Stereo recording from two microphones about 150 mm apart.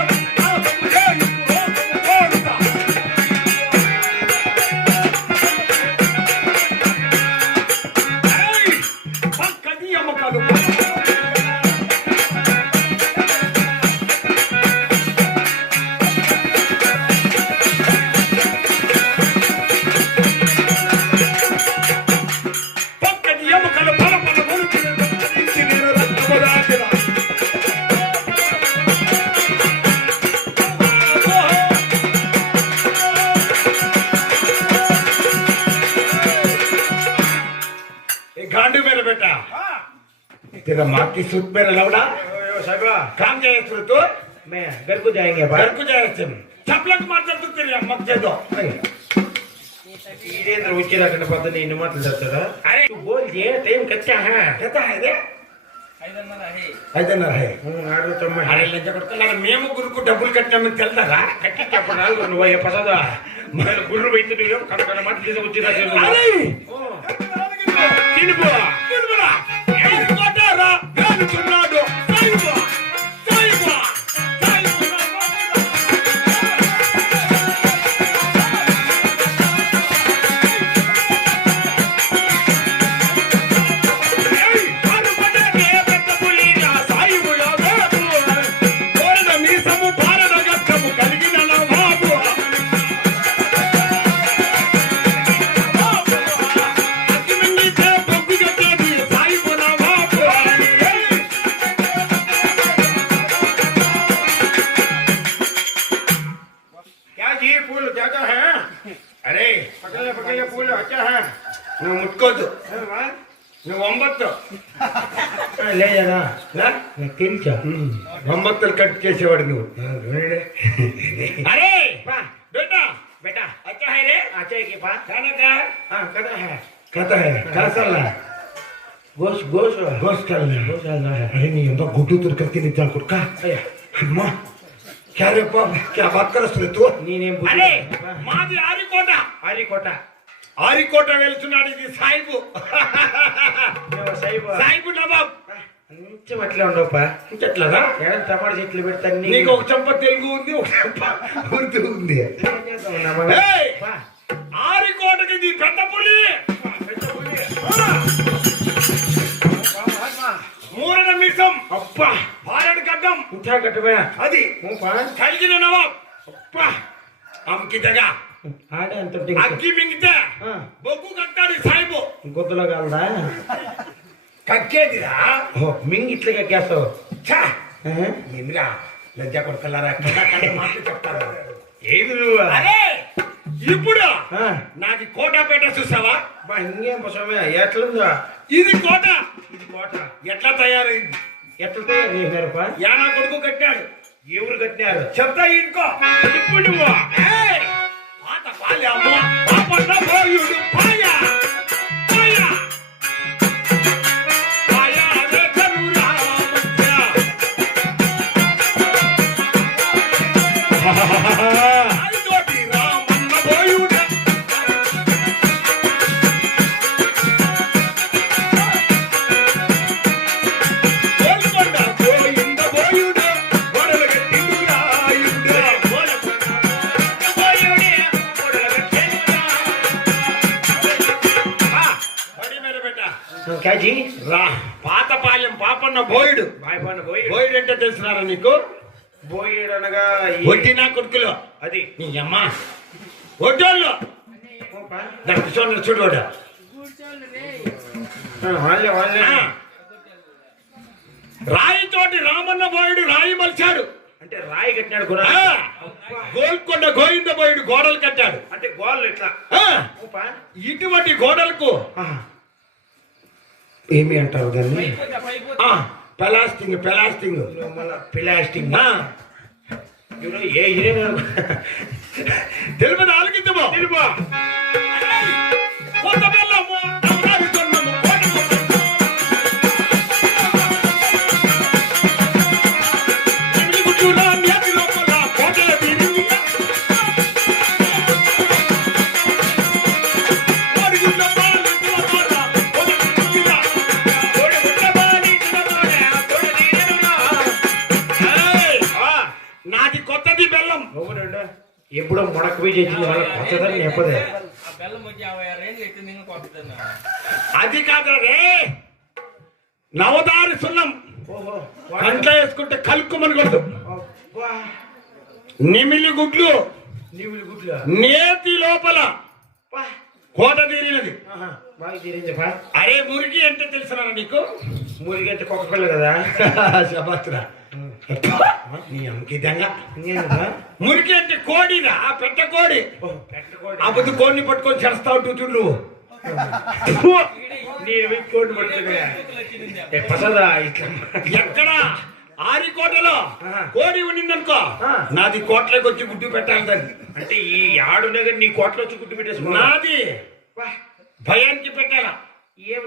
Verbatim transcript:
तेरा माँ की सूट में लवड़ा काम जाए तो मैं घर को जाएंगे घर को जाए चपलक मार चलते तेरे अम्मा के दो इधर ऊँची रखने पता नहीं इन मत लगा अरे तू बोल ये टाइम कच्चा है कहता है रे ऐसा ना रहे ऐसा ना रहे हूँ आगे तो मैं अरे लज्जा करता लगा मैं वो गुरु को डबल कटने में चलता रहा कच्ची क्या पढ़ा लो वो ये फंसा था मैं गुरु बैठे नहीं हूँ काम करने मत जैसे ऊँची रखे अरे किन बुआ किन बुआ tornado saiba saiba मुट्कोदु ಒಂಬತ್ತು ಲೇ ಜನ ಕಿಂಚ ಒಂಬತ್ತಲ್ಲಿ ಕಟ್ ಕೇಸಿ ಹೊಡೆದು ನೀವು अरे बेटा बेटा अच्छा है रे अच्छा है के पास खाना का हां खाता है खाता है क्या चल रहा है गोश्त गोश्त गोश्त चल रहा है गोश्त चल रहा है अरे नहीं हम तो गुड्डू तुर करके निकल कर का अम्मा क्या रे पाप क्या बात कर रहे तू नहीं नहीं अरे मादी आरी कोटा आरी कोटा आरी कोटा వెళ్తున్నాడు ఇది సాయిబు సాయిబు సాయిబు నవాబ్ ఇంచ మట్లా ఉండోపా ఇంచట్లగా ఏం టమాటా చెట్లు పెడతాను నీకు ఒక చంప తెలుగు ఉంది ఒక చంప ఉర్దూ ఉంది ఏయ్ ఆరి కోటకి ఇది పెద్ద పులి పెద్ద పులి మూరన మిసం అప్పా భారత్ గడ్డం ఉఠా గడ్డమే అది మూపా కలిగిన నవాబ్ అప్పా అమ్కి జగ ఆడే అంత అగ్గి మింగితే బొగ్గు కట్టాలి సాయిబు గొద్దల గాలదా కక్కేదిరా ఓ మింగిట్లే కక్కేసో ఛా ఏమిరా లజ్జ కొడకలారా కథ కథ మాట చెప్తారు ఏది నువ్వు అరే ఇప్పుడు నాది కోటపేట చూసావా బా ఇంకేం పోసమే ఎట్లుందా ఇది కోట ఇది ఎట్లా తయారైంది? ఎట్లా తయారు? యానా కొడుకు కట్టాడు. ఎవరు కట్టినారు చెప్తా ఇంకో. ఇప్పుడు పాత పాలమ్మ పాపన్న పోయుడు పాయ పాయ పాతపాలెం పాపన్న బోయుడు. బోయుడు అంటే తెలుసున్నారా నీకు? బోయుడు అనగా వడ్డీనా కొడుకులో అది నీ అమ్మ వడ్డోళ్ళు చూడండి చూడవాడు వాళ్ళే వాళ్ళే. రాయితోటి రామన్న బోయుడు రాయి మలిచాడు అంటే రాయి కట్టినాడు కూడా. గోల్కొండ గోవింద బోయుడు గోడలు కట్టాడు అంటే గోడలు ఇట్లా. ఇటువంటి గోడలకు ఏమి అంటారు దాన్ని? పెలాస్టింగ్ పెలాస్టింగ్ పెలాస్టింగ్ తెలుగు ఆలకించమో తెలుగు ఎప్పుడో మొడకపోయి చేసింది వాళ్ళ కొత్తదని చెప్పదే. అది కాదు రే నవదారి సున్నం కంట్లో వేసుకుంటే కలుక్కుమని కొట్టు. నిమిలి గుడ్లు నిమిలి గుడ్లు నేతి లోపల కోట తీరినది. అరే మురికి అంటే తెలుసునా నీకు? మురికి అంటే కుక్క పిల్ల కదా. శబాత్రా నీ అంకితంగా మురికి అంటే కోడిరా పెట్ట కోడి. అప్పుడు కోడిని పట్టుకొని చేస్తావు చూచు నువ్వు. కోడిని పట్టుకునే ఎక్కడ ఆరి కోటలో కోడి ఉండిందనుకో నాది కోట్లోకి వచ్చి గుడ్డు పెట్టాలి దాన్ని. అంటే ఈ ఆడునే నీ కోటలో వచ్చి గుడ్డు పెట్టేసి నాది భయానికి పెట్టాలా?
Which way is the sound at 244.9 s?
45° left (ahead or behind).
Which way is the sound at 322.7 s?
45° left (ahead or behind).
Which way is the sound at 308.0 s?
45° left (ahead or behind).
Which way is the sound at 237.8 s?
45° left (ahead or behind).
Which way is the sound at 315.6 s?
45° left (ahead or behind).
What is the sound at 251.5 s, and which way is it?
A man's voice, 45° left (ahead or behind).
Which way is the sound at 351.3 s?
45° left (ahead or behind).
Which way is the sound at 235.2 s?
40° left (ahead or behind).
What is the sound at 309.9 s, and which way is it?
A man's voice, 45° left (ahead or behind).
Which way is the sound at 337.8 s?
40° left (ahead or behind).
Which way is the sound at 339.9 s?
45° left (ahead or behind).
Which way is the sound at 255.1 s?
50° left (ahead or behind).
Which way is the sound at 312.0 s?
45° left (ahead or behind).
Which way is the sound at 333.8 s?
45° left (ahead or behind).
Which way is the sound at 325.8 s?
40° left (ahead or behind).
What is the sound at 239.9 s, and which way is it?
A man's voice, 45° left (ahead or behind).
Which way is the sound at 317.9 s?
45° left (ahead or behind).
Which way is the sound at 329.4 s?
45° left (ahead or behind).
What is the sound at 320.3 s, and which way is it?
A man's voice, 45° left (ahead or behind).